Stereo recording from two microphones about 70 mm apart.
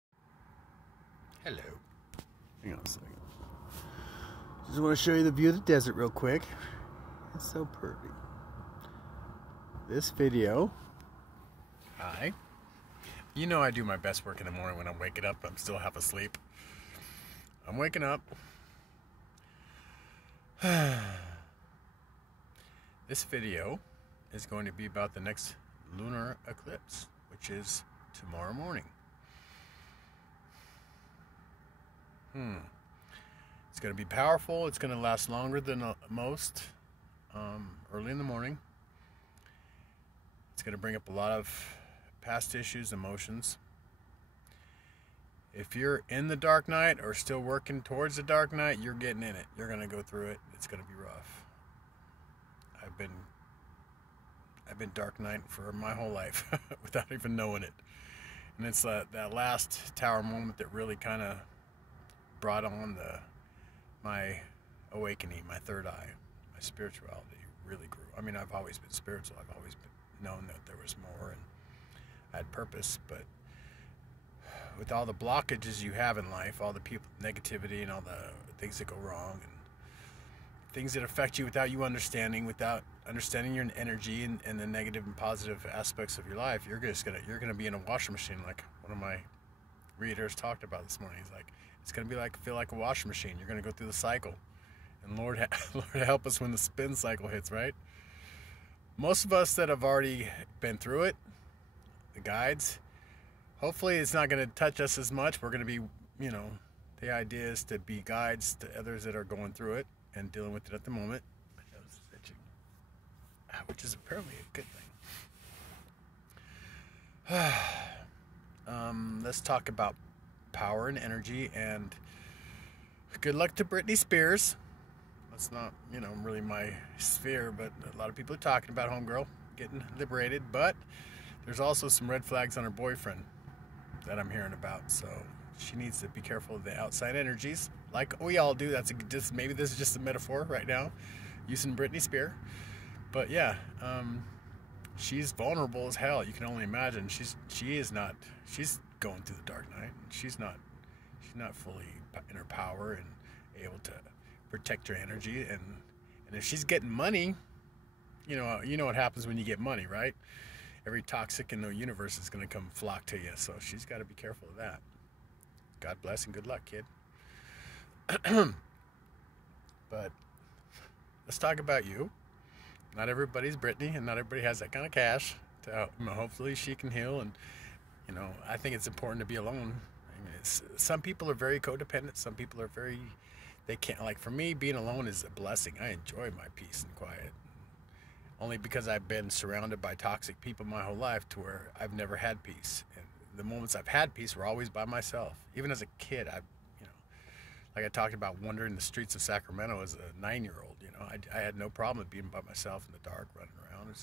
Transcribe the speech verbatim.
Hello. Hang on a second. Just want to show you the view of the desert real quick. It's so pretty. This video. Hi. You know I do my best work in the morning when I'm waking up. I'm still half asleep. I'm waking up. This video is going to be about the next lunar eclipse, which is tomorrow morning. Hmm. It's going to be powerful. It's going to last longer than uh, most um, early in the morning. It's going to bring up a lot of past issues, emotions. If you're in the dark night or still working towards the dark night, you're getting in it. You're going to go through it. It's going to be rough. I've been I've been dark night for my whole life without even knowing it. And it's uh, that last tower moment that really kind of brought on the my awakening, my third eye, my spirituality really grew. I mean, I've always been spiritual. I've always been known that there was more and I had purpose, but with all the blockages you have in life, all the people, negativity and all the things that go wrong and things that affect you without you understanding, without understanding your energy and, and the negative and positive aspects of your life, you're just gonna you're gonna be in a washing machine, like one of my readers talked about this morning. He's like, it's gonna be like feel like a washing machine. You're gonna go through the cycle, and Lord, ha Lord help us when the spin cycle hits. Right? Most of us that have already been through it, the guides, hopefully it's not gonna touch us as much. We're gonna be, you know, the idea is to be guides to others that are going through it and dealing with it at the moment, which is apparently a good thing. um, let's talk about power and energy, and good luck to Britney Spears. That's not, you know, really my sphere, but a lot of people are talking about homegirl getting liberated, but there's also some red flags on her boyfriend that I'm hearing about, so she needs to be careful of the outside energies, like we all do. That's a, just maybe this is just a metaphor right now, using Britney Spears. But yeah, um, she's vulnerable as hell. You can only imagine. She's she is not. She's going through the dark night. She's not. She's not fully in her power and able to protect her energy. And and if she's getting money, you know, you know what happens when you get money, right? Every toxic in the universe is going to come flock to you. So she's got to be careful of that. God bless and good luck, kid. But let's talk about you. Not everybody's Britney, and not everybody has that kind of cash. To help, you know, hopefully she can heal, and you know, I think it's important to be alone. I mean, it's, some people are very codependent. Some people are very, they can't. Like for me, being alone is a blessing. I enjoy my peace and quiet. Only because I've been surrounded by toxic people my whole life, to where I've never had peace. And the moments I've had peace were always by myself. Even as a kid, I, you know, like I talked about wandering the streets of Sacramento as a nine-year-old. You know, I, I had no problem being by myself in the dark, running around. It's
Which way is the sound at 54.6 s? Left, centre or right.
Centre.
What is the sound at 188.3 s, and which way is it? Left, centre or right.
Speech, centre.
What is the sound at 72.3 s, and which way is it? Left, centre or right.
Speech, centre.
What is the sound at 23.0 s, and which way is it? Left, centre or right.
Speech, centre.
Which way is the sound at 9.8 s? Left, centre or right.
Centre.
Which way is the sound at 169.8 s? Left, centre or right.
Centre.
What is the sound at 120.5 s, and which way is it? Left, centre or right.
Speech, centre.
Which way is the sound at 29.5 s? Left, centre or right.
Centre.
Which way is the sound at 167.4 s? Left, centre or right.
Centre.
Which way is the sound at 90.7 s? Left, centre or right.
Centre.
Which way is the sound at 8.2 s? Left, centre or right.
Left.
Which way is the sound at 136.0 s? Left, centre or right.
Centre.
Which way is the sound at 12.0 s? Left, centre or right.
Centre.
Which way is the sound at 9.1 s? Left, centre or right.
Left.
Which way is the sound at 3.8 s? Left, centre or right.
Centre.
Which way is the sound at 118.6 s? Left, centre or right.
Centre.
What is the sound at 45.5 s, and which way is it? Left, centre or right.
Speech, centre.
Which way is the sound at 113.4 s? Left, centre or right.
Centre.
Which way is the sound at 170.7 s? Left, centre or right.
Centre.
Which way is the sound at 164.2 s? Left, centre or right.
Right.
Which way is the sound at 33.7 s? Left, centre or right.
Centre.